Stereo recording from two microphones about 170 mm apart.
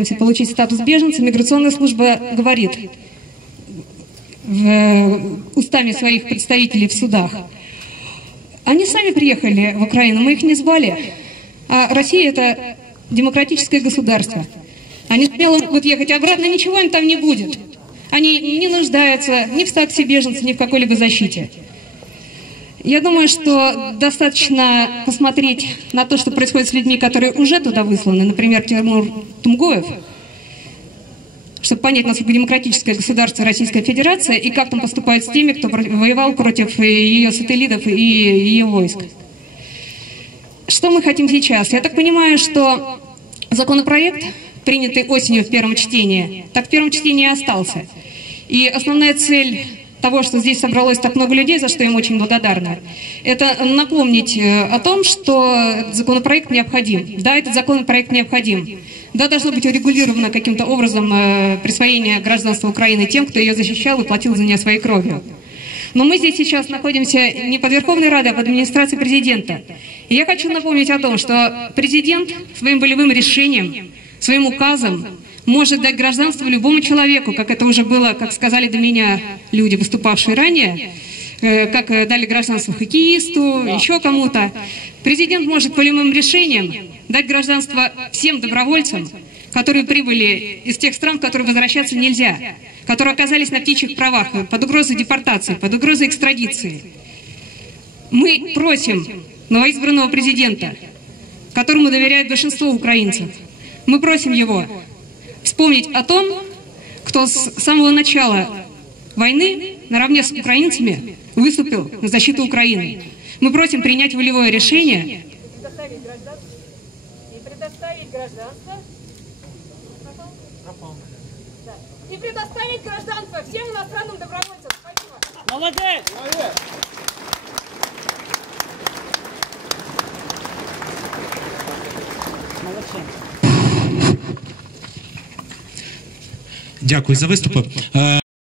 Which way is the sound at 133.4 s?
60° right (ahead or behind).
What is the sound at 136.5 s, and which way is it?
Speech, 60° right (ahead or behind).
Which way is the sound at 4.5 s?
55° right (ahead or behind).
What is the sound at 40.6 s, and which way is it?
Speech, 55° right (ahead or behind).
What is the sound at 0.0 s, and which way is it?
A woman's voice, 55° right (ahead or behind).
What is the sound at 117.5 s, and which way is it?
Speech, 15° right (ahead or behind).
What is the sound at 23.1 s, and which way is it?
Speech, 55° right (ahead or behind).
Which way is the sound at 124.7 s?
5° right (ahead or behind).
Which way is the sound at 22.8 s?
55° right (ahead or behind).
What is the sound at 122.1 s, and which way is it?
Speech, 15° right (ahead or behind).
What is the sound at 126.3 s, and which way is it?
Run, 25° right (ahead or behind).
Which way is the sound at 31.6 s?
55° right (ahead or behind).